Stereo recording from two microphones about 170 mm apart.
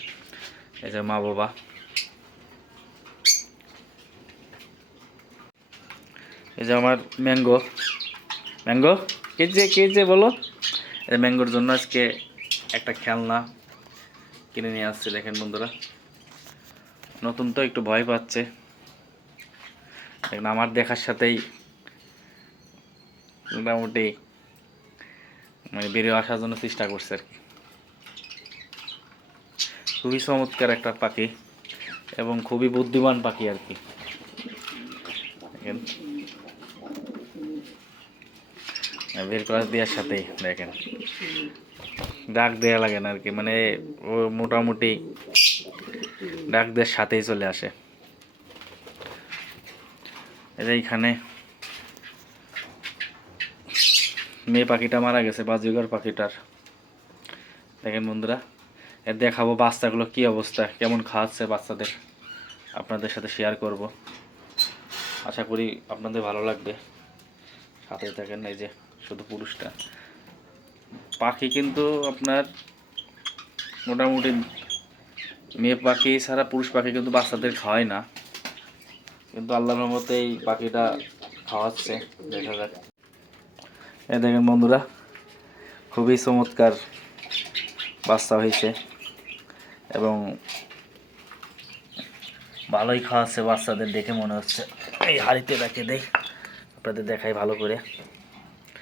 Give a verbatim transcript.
এই যে মা বাবা, এই যে আমার ম্যাঙ্গো ম্যাঙ্গো কে যে কে যে বলো, এই ম্যাঙ্গোর জন্য আজকে একটা খেলনা কিনে নিয়ে আসছে। দেখেন বন্ধুরা, নতুন তো একটু ভয় পাচ্ছে, দেখেন আমার দেখার সাথেই মোটামুটি মানে বেরিয়ে আসার জন্য চেষ্টা করছে আর কি। খুবই চমৎকার একটা পাখি এবং খুবই বুদ্ধিমান পাখি আর কি। দেখেন বের ক্লাস দেওয়ার সাথেই দেখেন ডাক দেওয়া লাগে না আর কি, মানে ও মোটামুটি ডাক দেওয়ার সাথেই চলে আসে। এইখানে মেয়ে পাখিটা মারা গেছে, বাজিগর পাখিটার। দেখেন বন্ধুরা, এর দেখাবো বাচ্চাগুলো কি অবস্থা, কেমন খাওয়াচ্ছে বাচ্চাদের, আপনাদের সাথে শেয়ার করব। আশা করি আপনাদের ভালো লাগবে, সাথে থাকেন। এই যে শুধু পুরুষটা পাখি, কিন্তু আপনার মোটামুটি মেয়ে পাখি ছাড়া পুরুষ পাখি কিন্তু বাচ্চাদের খাওয়ায় না, কিন্তু আল্লাহর রহমতে এই পাখিটা খাওয়াচ্ছে, দেখা যাক। এই দেখেন বন্ধুরা, খুবই চমৎকার বাচ্চা হয়েছে এবং ভালোই খাওয়াচ্ছে বাচ্চাদের, দেখে মনে হচ্ছে। এই হাড়িতে রেখে দেই, আপনাদের দেখাই ভালো করে।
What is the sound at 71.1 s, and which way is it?
Speech, 10° left (ahead or behind).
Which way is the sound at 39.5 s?
10° left (ahead or behind).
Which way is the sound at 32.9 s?
30° left (ahead or behind).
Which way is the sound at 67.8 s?
Centre (ahead or behind).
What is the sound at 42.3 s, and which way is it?
Speech, 15° left (ahead or behind).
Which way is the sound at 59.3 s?
10° left (ahead or behind).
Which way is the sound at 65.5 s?
5° left (ahead or behind).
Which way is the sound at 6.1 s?
5° left (ahead or behind).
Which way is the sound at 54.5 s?
10° left (ahead or behind).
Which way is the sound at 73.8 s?
15° left (ahead or behind).